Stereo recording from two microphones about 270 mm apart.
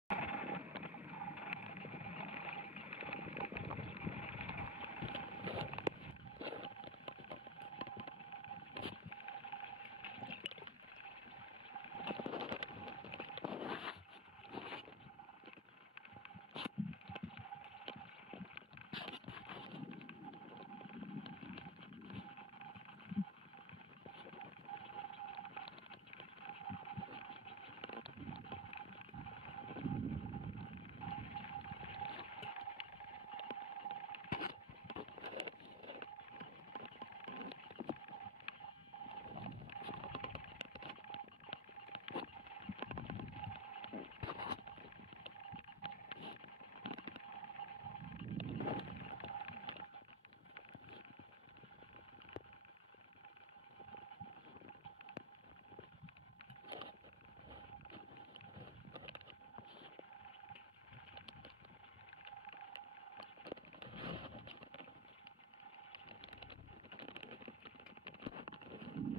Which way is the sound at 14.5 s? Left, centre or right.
Centre.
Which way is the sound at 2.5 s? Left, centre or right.
Left.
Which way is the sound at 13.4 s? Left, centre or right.
Centre.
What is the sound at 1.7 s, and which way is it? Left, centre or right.
Vehicle, left.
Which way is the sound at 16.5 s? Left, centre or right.
Centre.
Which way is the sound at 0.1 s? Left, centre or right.
Centre.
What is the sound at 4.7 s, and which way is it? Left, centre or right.
Boat, centre.